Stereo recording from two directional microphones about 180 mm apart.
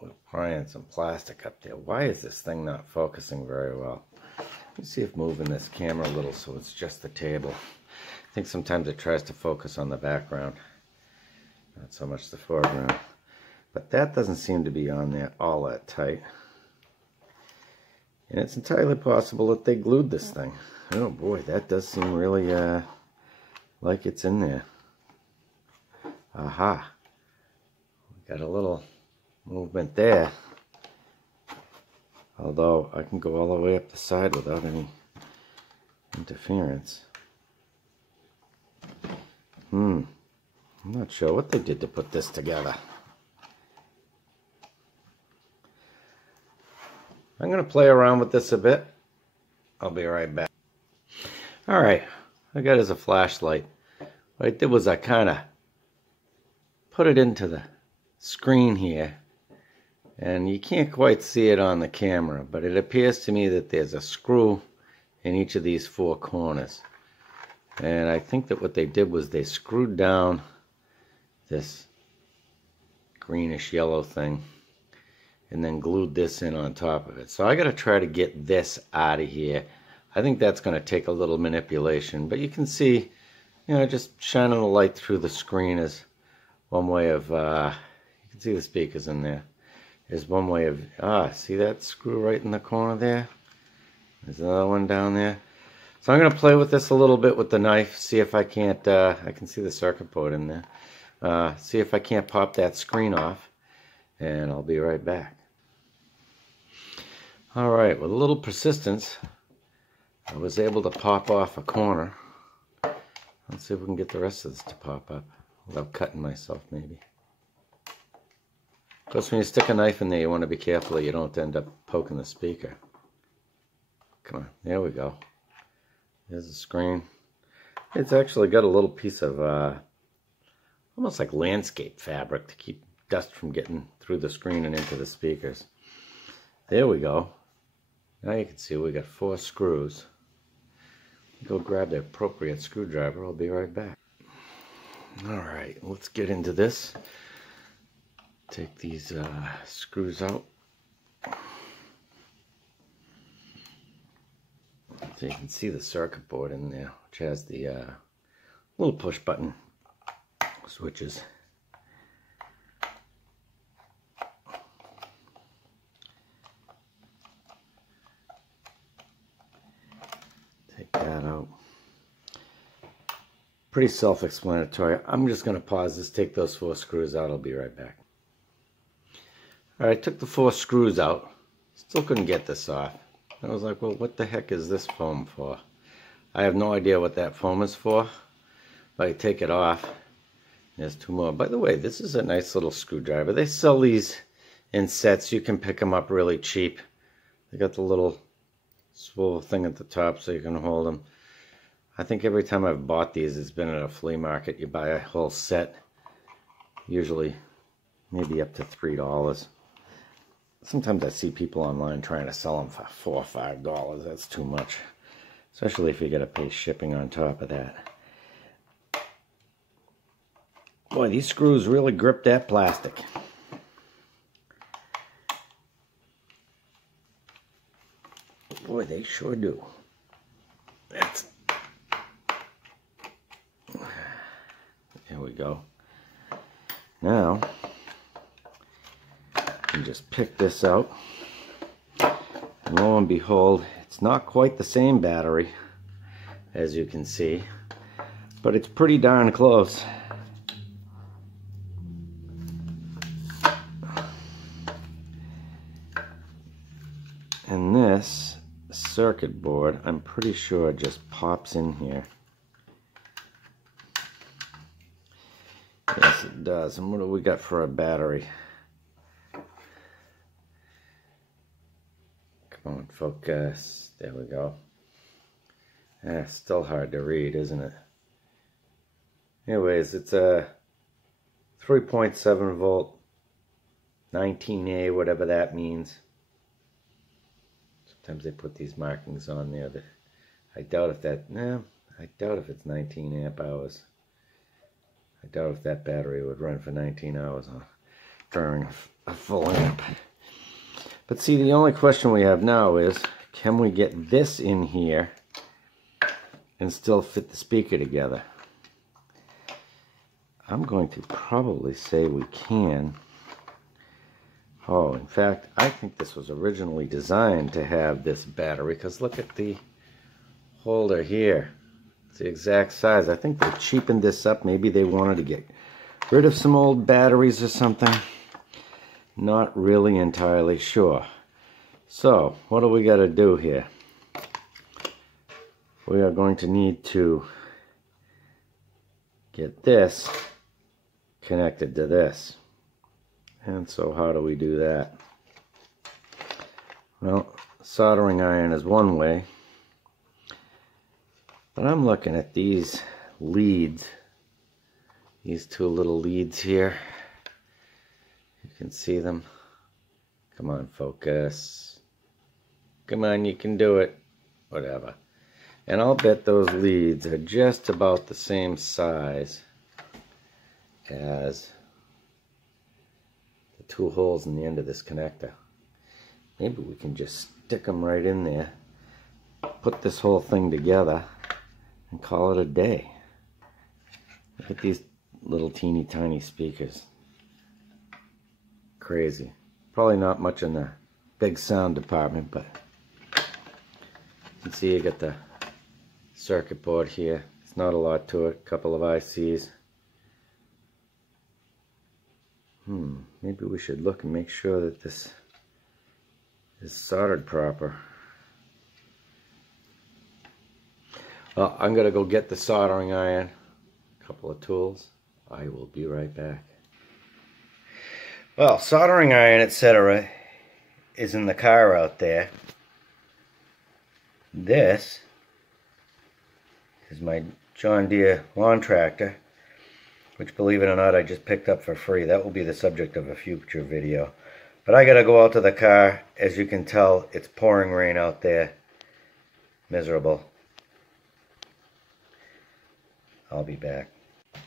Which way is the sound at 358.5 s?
5° right (ahead or behind).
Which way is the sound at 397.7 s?
10° right (ahead or behind).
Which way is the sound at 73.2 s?
Centre (ahead or behind).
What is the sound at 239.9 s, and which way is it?
Speech, 25° right (ahead or behind).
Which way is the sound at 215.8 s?
30° right (ahead or behind).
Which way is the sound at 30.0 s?
15° right (ahead or behind).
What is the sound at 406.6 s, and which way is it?
Speech, 15° right (ahead or behind).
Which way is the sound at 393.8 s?
25° right (ahead or behind).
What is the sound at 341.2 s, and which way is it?
Speech, 25° right (ahead or behind).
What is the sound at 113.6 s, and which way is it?
Speech, centre (ahead or behind).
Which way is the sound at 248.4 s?
30° right (ahead or behind).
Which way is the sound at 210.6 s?
25° right (ahead or behind).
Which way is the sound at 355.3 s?
Centre (ahead or behind).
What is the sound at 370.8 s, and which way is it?
Speech, 20° right (ahead or behind).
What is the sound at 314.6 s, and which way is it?
Speech, 15° right (ahead or behind).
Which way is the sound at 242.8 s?
30° right (ahead or behind).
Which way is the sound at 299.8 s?
35° right (ahead or behind).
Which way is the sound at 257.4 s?
25° right (ahead or behind).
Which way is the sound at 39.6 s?
30° right (ahead or behind).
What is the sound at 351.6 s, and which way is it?
Speech, 25° right (ahead or behind).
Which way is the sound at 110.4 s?
5° left (ahead or behind).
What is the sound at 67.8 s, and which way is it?
Speech, 5° right (ahead or behind).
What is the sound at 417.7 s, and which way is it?
Speech, 5° left (ahead or behind).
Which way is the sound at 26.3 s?
20° right (ahead or behind).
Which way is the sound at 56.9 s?
Centre (ahead or behind).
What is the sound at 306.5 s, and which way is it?
Speech, 25° right (ahead or behind).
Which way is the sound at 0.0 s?
5° right (ahead or behind).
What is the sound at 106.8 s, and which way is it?
Speech, 5° right (ahead or behind).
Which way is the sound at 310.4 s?
30° right (ahead or behind).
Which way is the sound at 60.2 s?
5° right (ahead or behind).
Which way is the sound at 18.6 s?
20° right (ahead or behind).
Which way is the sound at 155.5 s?
5° right (ahead or behind).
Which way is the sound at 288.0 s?
5° right (ahead or behind).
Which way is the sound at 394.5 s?
10° right (ahead or behind).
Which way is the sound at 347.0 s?
20° right (ahead or behind).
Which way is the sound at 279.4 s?
10° right (ahead or behind).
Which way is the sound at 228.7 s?
20° right (ahead or behind).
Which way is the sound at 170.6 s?
20° right (ahead or behind).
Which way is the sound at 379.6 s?
25° right (ahead or behind).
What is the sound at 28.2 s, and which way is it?
Speech, centre (ahead or behind).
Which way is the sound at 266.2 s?
20° right (ahead or behind).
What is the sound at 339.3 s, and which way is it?
Speech, 25° right (ahead or behind).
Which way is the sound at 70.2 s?
Centre (ahead or behind).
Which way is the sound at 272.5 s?
10° right (ahead or behind).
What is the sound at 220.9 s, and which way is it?
Speech, 35° right (ahead or behind).